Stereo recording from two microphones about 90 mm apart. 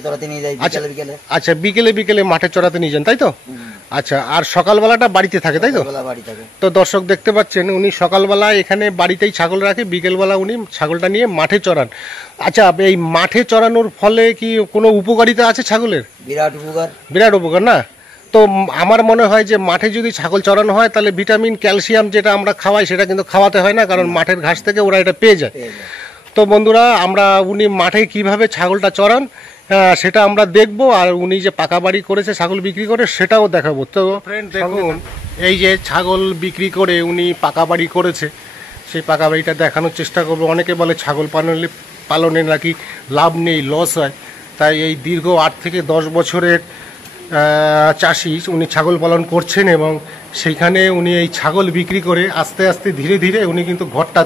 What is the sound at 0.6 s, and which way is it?
A man's voice, 5° right (ahead or behind).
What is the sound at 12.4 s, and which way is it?
A man's voice, 5° left (ahead or behind).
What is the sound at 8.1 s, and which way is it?
A man's voice, 15° right (ahead or behind).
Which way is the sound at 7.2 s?
20° right (ahead or behind).